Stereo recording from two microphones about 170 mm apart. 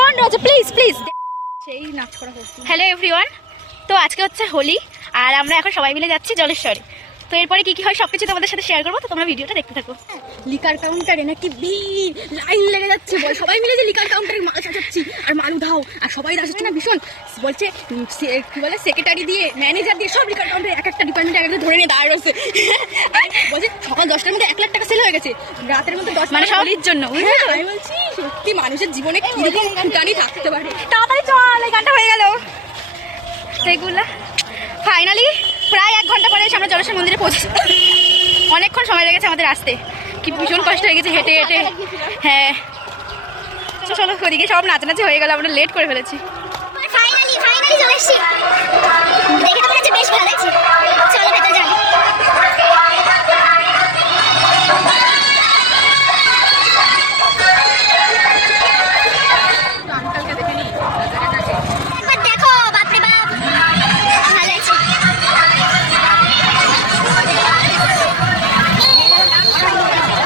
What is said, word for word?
Please please সেই নাচ করা হচ্ছে। হ্যালো এভরিওয়ান, তো আজকে হচ্ছে হোলি আর আমরা এখন সবাই মিলে যাচ্ছি জলেশ্বরে। তো এরপরে কি কি হয় সবকিছু তোমাদের সাথে শেয়ার করবো, তো তোমরা ভিডিওটা দেখতে থাকো। লিকার কাউন্টারে নাকি ভিড় লাইন লেগে যাচ্ছে, বল সবাই মিলে যে লিকার কাউন্টারে মাল সাজাচ্ছি আর মাল উঠাও আর সবাই আসছে না ভীষণ বলছে কি বলে সেক্রেটারি দিয়ে ম্যানেজার দিয়ে সব লিকার কাউন্টারে এক একটা ডিপার্টমেন্টে এক একটা ধরে নিয়ে দাঁড়িয়ে রয়েছে। বলছে সকাল দশটার মধ্যে এক লাখ টাকা সেল হয়ে গেছে, রাতের মধ্যে দশ মানে হোলির জন্য। আমি বলছি সত্যি মানুষের জীবনে কিরকম গানই থাকতে পারে। তাড়াতাড়ি চল, এই গানটা হয়ে গেল। সেইগুলা ফাইনালি প্রায় এক ঘন্টা পরে আমরা জলেশ্বর মন্দিরে পৌঁছেছি। অনেকক্ষণ সময় লেগেছে আমাদের আসতে, কি ভীষণ কষ্ট হয়ে গেছে হেঁটে হেঁটে। হ্যাঁ চলো, ওদিকে সব নাচানাচি হয়ে গেল, আমরা লেট করে ফেলেছি।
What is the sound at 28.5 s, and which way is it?
A woman's voice, 40° right (ahead or behind).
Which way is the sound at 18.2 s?
65° right (ahead or behind).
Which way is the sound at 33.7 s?
5° right (ahead or behind).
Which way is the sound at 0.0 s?
25° left (ahead or behind).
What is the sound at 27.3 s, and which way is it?
Speech, 65° right (ahead or behind).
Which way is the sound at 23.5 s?
55° right (ahead or behind).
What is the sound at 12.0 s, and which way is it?
A woman's voice, 85° right.